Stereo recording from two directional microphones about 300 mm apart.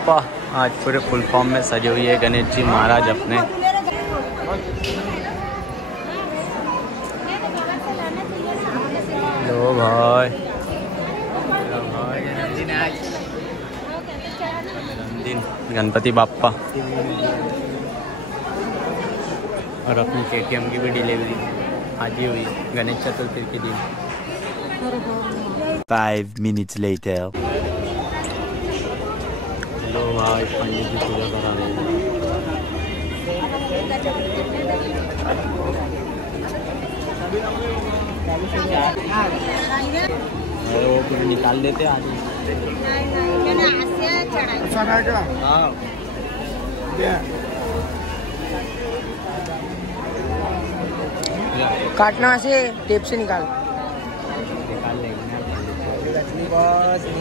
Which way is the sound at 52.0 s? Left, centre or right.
Centre.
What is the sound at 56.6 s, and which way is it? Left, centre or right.
Speech, right.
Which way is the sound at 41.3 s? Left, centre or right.
Left.